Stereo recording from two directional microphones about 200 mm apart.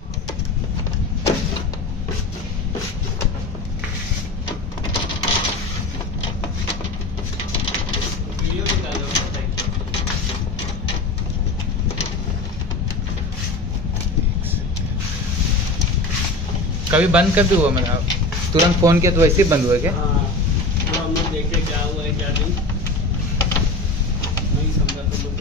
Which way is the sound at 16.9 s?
5° right (ahead or behind).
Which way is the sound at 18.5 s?
20° right (ahead or behind).